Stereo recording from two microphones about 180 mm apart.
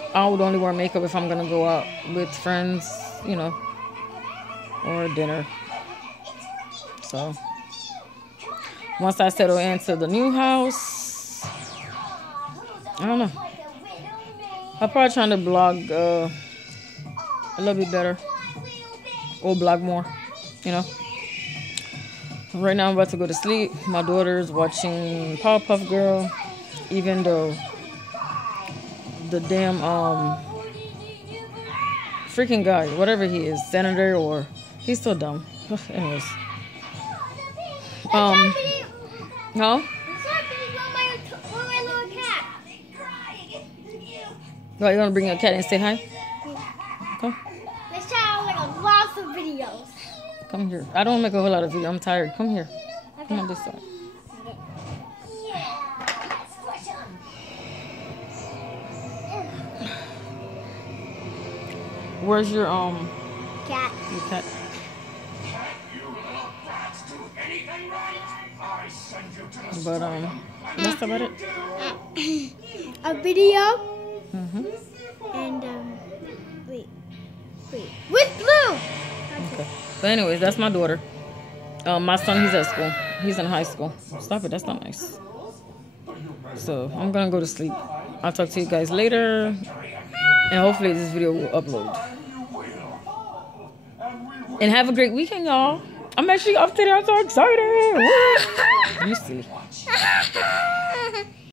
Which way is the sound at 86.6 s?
Centre (ahead or behind).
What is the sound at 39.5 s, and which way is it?
A child's voice, centre (ahead or behind).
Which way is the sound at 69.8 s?
Centre (ahead or behind).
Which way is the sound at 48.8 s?
15° right (ahead or behind).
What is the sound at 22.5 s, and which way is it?
Speech, centre (ahead or behind).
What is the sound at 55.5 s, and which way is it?
Children playing, centre (ahead or behind).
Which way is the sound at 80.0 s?
Centre (ahead or behind).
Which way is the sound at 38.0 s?
Centre (ahead or behind).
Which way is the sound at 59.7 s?
Centre (ahead or behind).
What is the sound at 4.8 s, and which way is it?
Speech, centre (ahead or behind).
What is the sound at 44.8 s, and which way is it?
Speech, centre (ahead or behind).